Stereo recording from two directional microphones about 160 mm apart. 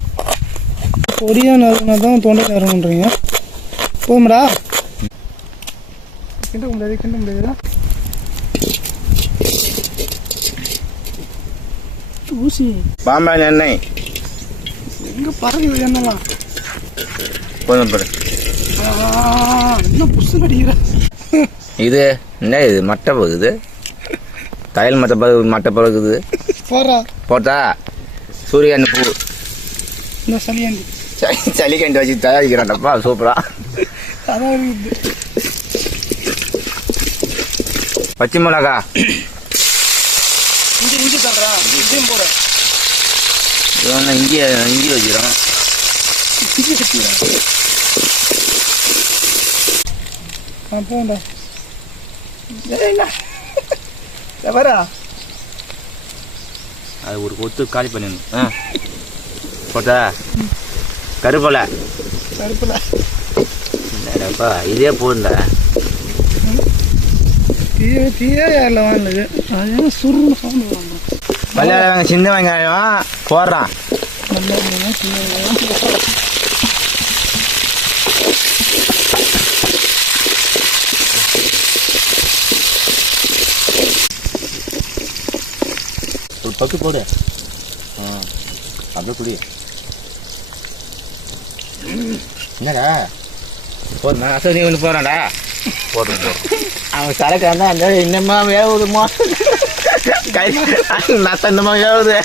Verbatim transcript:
பொடியாக நறுனா தான் தொண்டை நறுங்குன்றீங்க. போதுமாடா? கிண்ட முடியாது கிண்ட முடியாதுடா. ஊசி பாம்பான் எண்ணெய் எங்கே பறகுது எண்ணெய்லாம் கொஞ்சம் பாரு. என்ன புஷு கடிக்கிற இது? என்ன இது மட்டை பகுது? தையல் மட்டை பகு மட்டை பகுது போறா போட்டா சூரியகாந்தி பூ இந்த சளியாண்டி சளிக்காண்டி வச்சு தயாரிக்கிறான்டப்பா. சூப்பரா அதான் பச்சை மிளகா இஞ்சி இஞ்சி தர்றா இஞ்சியும் போட இஞ்சி இஞ்சி வச்சுக்கிறோம். இஞ்சி வச்சுக்கிறோம் ஆ போண்டா வரா. அது ஒரு கொத்து காலி பண்ணிடணும். போட்டா கருப்பலை கருப்பலை இல்லைப்பா இதே போடல தீய தீய யாரில் வாங்கினது அது சுருன்னு சவுண்டு வாங்க. வெள்ளையாங்க சின்ன வெங்காயம் போடுறான். நல்ல சின்ன வெங்காயம் ஒரு பக்கு போடு. ஆ அப்படியே குடி. என்னடா போதுமா? அசல் நீ ஒன்று போகிறான்டா போட்டு போ. அவன் சரக்கு அந்த இன்னமா வேவுதுமா கை நத்தந்தமா வேவுது.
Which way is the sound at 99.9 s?
20° left (ahead or behind).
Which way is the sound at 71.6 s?
25° left (ahead or behind).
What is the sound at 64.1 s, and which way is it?
Speech, 5° left (ahead or behind).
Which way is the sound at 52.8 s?
65° left (ahead or behind).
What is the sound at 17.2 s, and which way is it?
Speech, 20° left (ahead or behind).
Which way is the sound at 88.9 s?
45° right (ahead or behind).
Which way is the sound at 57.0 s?
5° left (ahead or behind).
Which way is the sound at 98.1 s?
25° left (ahead or behind).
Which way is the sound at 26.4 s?
75° left (ahead or behind).